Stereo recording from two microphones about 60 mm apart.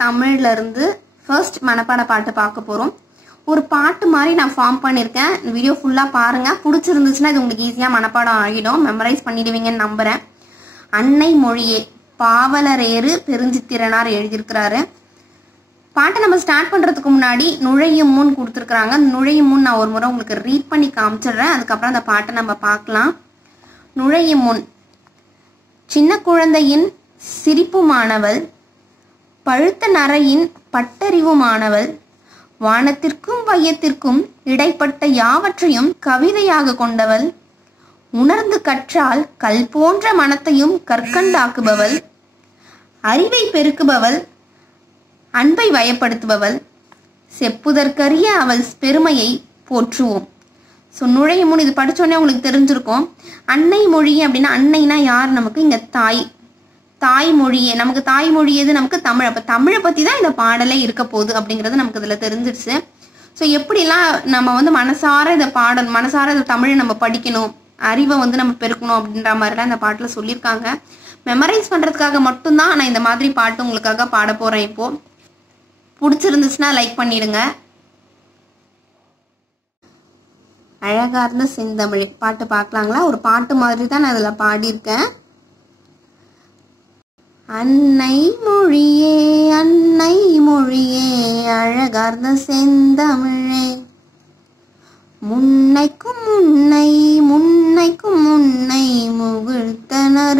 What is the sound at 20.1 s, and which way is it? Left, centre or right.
Speech, right.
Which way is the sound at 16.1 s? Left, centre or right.
Centre.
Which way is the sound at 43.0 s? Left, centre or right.
Right.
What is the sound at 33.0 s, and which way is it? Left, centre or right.
A woman's voice, centre.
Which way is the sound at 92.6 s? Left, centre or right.
Right.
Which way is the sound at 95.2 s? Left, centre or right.
Centre.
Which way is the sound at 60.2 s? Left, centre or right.
Right.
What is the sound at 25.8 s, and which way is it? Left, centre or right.
A woman's voice, centre.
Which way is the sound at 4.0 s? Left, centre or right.
Right.